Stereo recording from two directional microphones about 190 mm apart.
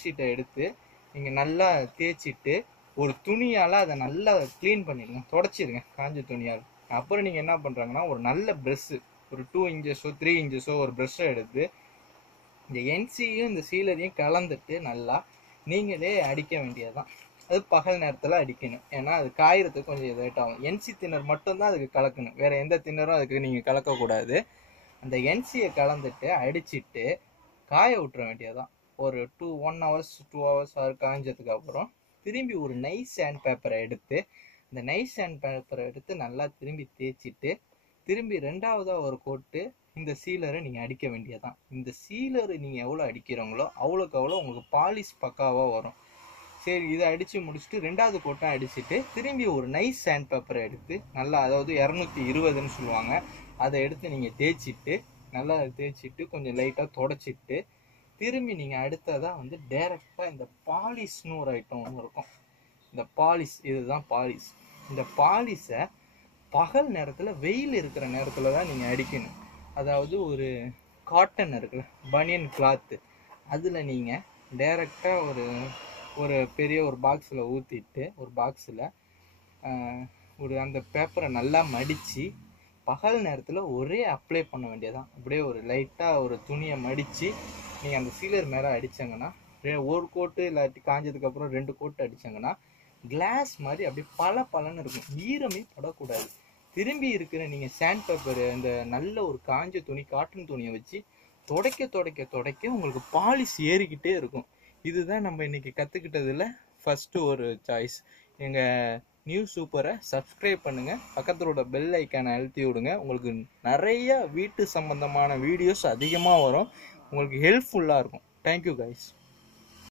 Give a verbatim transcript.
ஷீட்டை எடுத்து நீங்கள் நல்லா தேய்ச்சிட்டு ஒரு துணியால் அதை நல்லா க்ளீன் பண்ணிடுங்க, தொடச்சிடுங்க காஞ்ச துணியால். அப்புறம் நீங்கள் என்ன பண்ணுறாங்கன்னா ஒரு நல்ல ப்ரெஷ்ஷு, ஒரு டூ இன்ச்சஸோ த்ரீ இன்ச்சஸோ ஒரு ப்ரெஷ்ஷை எடுத்து இந்த என்சியும் இந்த சீலரையும் கலந்துட்டு நல்லா நீங்களே அடிக்க வேண்டியது தான். அது பகல் நேரத்தில் அடிக்கணும், ஏன்னா அது காயறதுக்கு கொஞ்சம் லேட் ஆகும். என்சி தின்னர் மட்டும்தான் அதுக்கு கலக்கணும், வேறு எந்த தின்னரும் அதுக்கு நீங்கள் கலக்கக்கூடாது. அந்த என்சியை கலந்துட்டு அடிச்சுட்டு காய விட்டுற வேண்டியதுதான். ஒரு two one hours two hours அவர் காய்ஞ்சதுக்கு அப்புறம் திரும்பி ஒரு நைஸ் சாண்ட் பேப்பரை எடுத்து இந்த நைஸ் சாண்ட் பேப்பரை எடுத்து நல்லா திரும்பி தேய்ச்சிட்டு திரும்பி ரெண்டாவதாக ஒரு கோட்டு இந்த சீலரை நீங்கள் அடிக்க வேண்டியதான். இந்த சீலரை நீங்கள் எவ்வளோ அடிக்கிறீங்களோ அவ்வளோக்கு அவ்வளோ உங்களுக்கு பாலிஷ் பக்காவாக வரும். சரி, இதை அடித்து முடிச்சுட்டு ரெண்டாவது கோட்டை அடிச்சுட்டு திரும்பி ஒரு நைஸ் சாண்ட் பேப்பரை எடுத்து நல்லா, அதாவது இரநூத்தி இருபதுன்னு சொல்லுவாங்க, அதை எடுத்து நீங்கள் தேய்ச்சிட்டு நல்லா தேய்ச்சிட்டு கொஞ்சம் லைட்டாக தொடச்சிட்டு திரும்பி நீங்கள் அடுத்ததாக வந்து டைரெக்டாக இந்த பாலிஷ்னு ஒரு ஐட்டம் ஒன்று இருக்கும். இந்த பாலிஷ், இதுதான் பாலிஷ். இந்த பாலிஷை பகல் நேரத்தில் வெயில் இருக்கிற நேரத்தில் தான் நீங்கள் அடிக்கணும். அதாவது ஒரு காட்டன் இருக்குல்ல, பனியன் கிளாத்து, அதில் நீங்கள் டைரெக்டாக ஒரு ஒரு பெரிய ஒரு பாக்ஸில் ஊற்றிட்டு ஒரு பாக்ஸில் ஒரு அந்த பேப்பரை நல்லா மடித்து பகல் நேரத்தில் ஒரே அப்ளை பண்ண வேண்டியதான். அப்படியே ஒரு லைட்டாக ஒரு துணியை மடித்து நீங்கள் அந்த சீலர் மேலே அடித்தாங்கன்னா, ஒரு கோட்டு இல்லாட்டி காஞ்சதுக்கப்புறம் ரெண்டு கோட்டு அடித்தாங்கன்னா கிளாஸ் மாதிரி அப்படியே பல பலன்னு இருக்கும், ஈரமே படக்கூடாது. திரும்பி இருக்கிற நீங்கள் சாண்ட் பேப்பர் இந்த நல்ல ஒரு காஞ்ச துணி காட்டன் துணியை வச்சு துடைக்க துடைக்க துடைக்க உங்களுக்கு பாலிஷ் ஏறிக்கிட்டே இருக்கும். இதுதான் நம்ம இன்னைக்கு கற்றுக்கிட்டதில் ஃபஸ்ட்டு ஒரு சாய்ஸ். எங்கள் நியூ சூப்பரை சப்ஸ்கிரைப் பண்ணுங்கள், பக்கத்தோட பெல் ஐக்கானை அழுத்தி விடுங்க. உங்களுக்கு நிறைய வீட்டு சம்பந்தமான வீடியோஸ் அதிகமாக வரும், உங்களுக்கு ஹெல்ப்ஃபுல்லாக இருக்கும். Thank you guys.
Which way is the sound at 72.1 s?
55° left (ahead or behind).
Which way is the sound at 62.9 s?
50° left (ahead or behind).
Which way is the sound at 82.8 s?
55° left (ahead or behind).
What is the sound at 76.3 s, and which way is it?
Speech, 50° left (ahead or behind).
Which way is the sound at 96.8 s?
50° left (ahead or behind).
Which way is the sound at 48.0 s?
55° left (ahead or behind).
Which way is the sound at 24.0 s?
45° left (ahead or behind).